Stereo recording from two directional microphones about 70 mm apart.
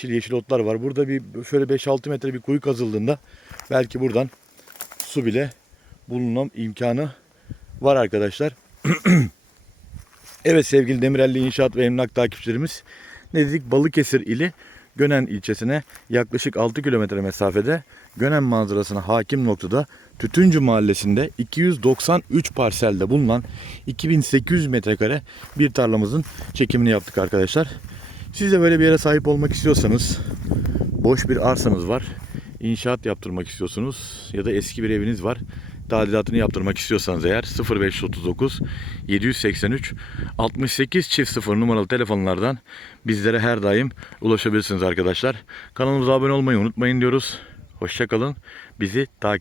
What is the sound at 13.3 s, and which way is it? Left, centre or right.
Speech, right.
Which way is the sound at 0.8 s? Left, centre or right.
Right.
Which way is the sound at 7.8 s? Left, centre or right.
Centre.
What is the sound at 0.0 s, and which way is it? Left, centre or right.
Speech, centre.